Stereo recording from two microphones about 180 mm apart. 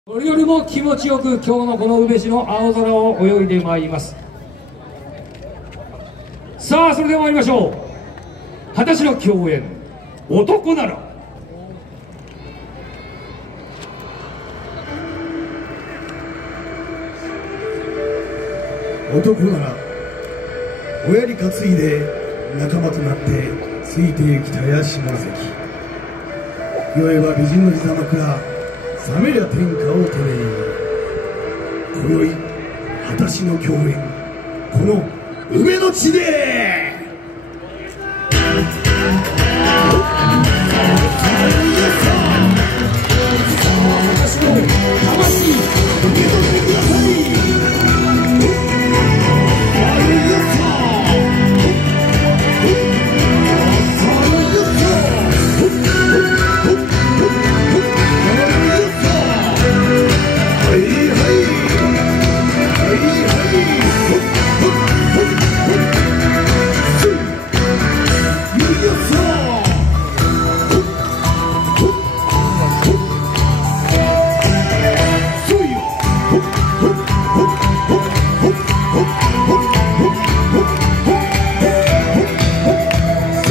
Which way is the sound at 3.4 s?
Centre (ahead or behind).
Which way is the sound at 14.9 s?
45° left (ahead or behind).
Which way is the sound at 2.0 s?
15° left (ahead or behind).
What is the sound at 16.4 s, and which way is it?
Train, 10° right (ahead or behind).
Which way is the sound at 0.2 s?
35° left (ahead or behind).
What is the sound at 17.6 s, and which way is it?
Music, 10° right (ahead or behind).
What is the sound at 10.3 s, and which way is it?
Speech, 5° left (ahead or behind).